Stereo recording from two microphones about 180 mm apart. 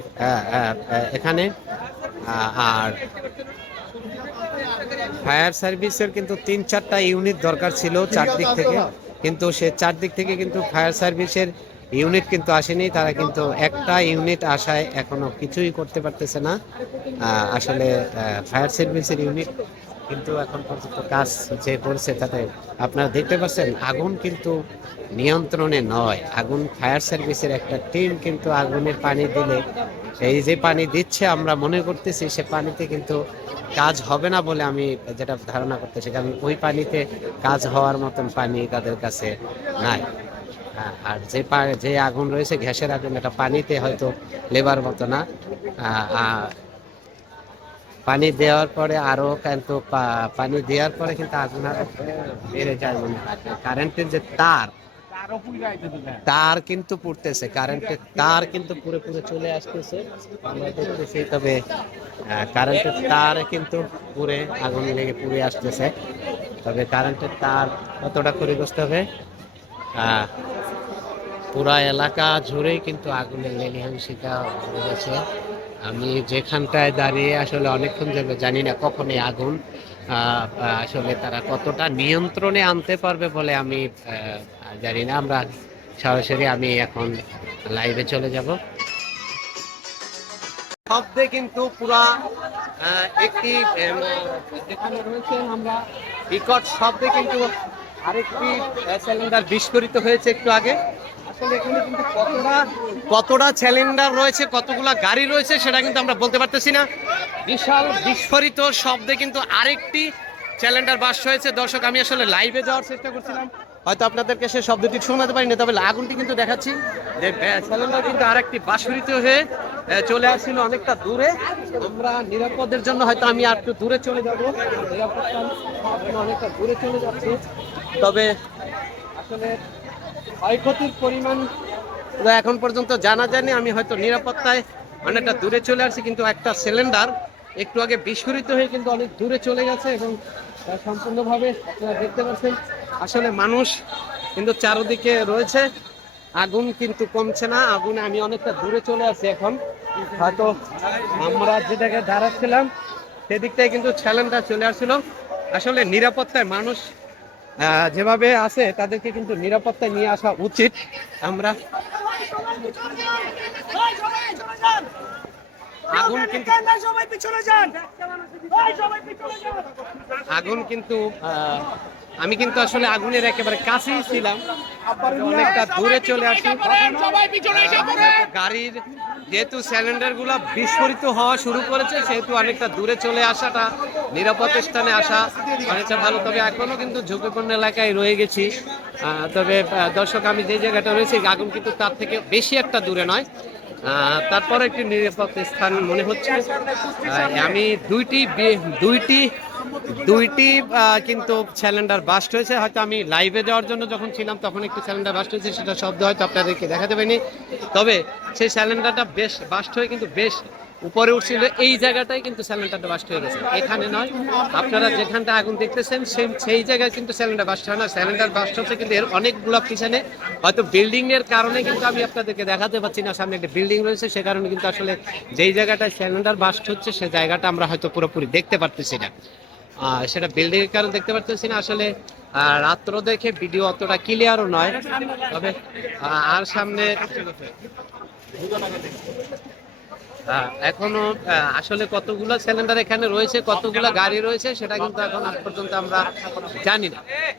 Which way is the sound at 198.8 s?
15° left (ahead or behind).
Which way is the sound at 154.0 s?
10° right (ahead or behind).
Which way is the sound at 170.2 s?
Centre (ahead or behind).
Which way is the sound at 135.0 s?
5° left (ahead or behind).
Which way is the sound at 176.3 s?
35° right (ahead or behind).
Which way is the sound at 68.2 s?
15° left (ahead or behind).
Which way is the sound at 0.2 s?
Centre (ahead or behind).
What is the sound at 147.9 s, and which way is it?
Speech, centre (ahead or behind).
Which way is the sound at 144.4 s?
5° right (ahead or behind).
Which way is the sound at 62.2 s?
10° left (ahead or behind).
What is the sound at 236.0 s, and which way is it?
Speech, centre (ahead or behind).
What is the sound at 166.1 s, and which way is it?
A man's voice, 15° left (ahead or behind).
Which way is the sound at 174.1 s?
25° right (ahead or behind).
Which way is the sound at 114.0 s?
10° left (ahead or behind).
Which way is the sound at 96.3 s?
15° right (ahead or behind).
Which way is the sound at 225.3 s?
5° left (ahead or behind).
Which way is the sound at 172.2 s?
5° right (ahead or behind).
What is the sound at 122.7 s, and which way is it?
Speech, 10° left (ahead or behind).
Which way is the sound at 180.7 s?
15° left (ahead or behind).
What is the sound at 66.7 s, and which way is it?
A man's voice, 20° left (ahead or behind).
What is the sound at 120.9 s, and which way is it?
A woman's voice, 30° left (ahead or behind).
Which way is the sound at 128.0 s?
5° left (ahead or behind).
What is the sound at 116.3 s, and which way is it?
Speech, 20° right (ahead or behind).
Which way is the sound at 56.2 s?
20° left (ahead or behind).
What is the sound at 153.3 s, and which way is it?
A man's voice, 5° left (ahead or behind).